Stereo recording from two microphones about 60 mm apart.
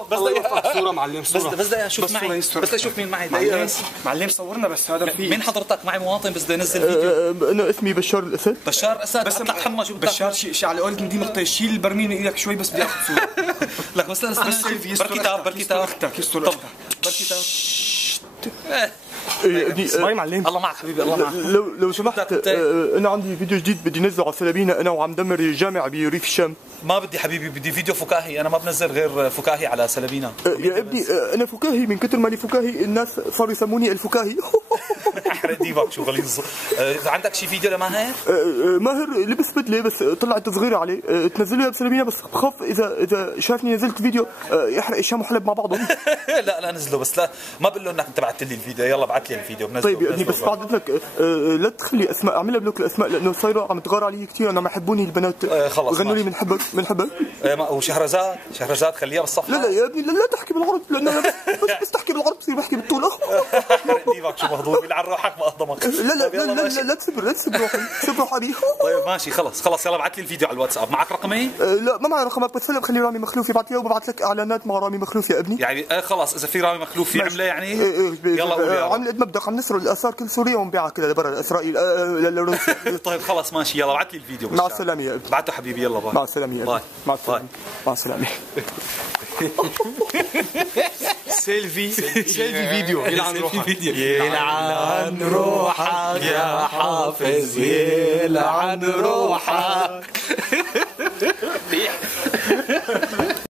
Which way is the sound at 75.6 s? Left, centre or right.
Centre.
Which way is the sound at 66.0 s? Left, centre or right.
Left.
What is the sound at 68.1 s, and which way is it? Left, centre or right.
Speech, left.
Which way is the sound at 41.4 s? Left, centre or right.
Left.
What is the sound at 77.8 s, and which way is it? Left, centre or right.
Speech, left.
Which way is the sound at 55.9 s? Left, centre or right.
Left.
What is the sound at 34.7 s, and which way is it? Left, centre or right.
Speech, centre.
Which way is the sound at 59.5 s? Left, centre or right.
Left.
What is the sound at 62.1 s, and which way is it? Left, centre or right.
Speech, left.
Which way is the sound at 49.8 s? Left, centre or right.
Left.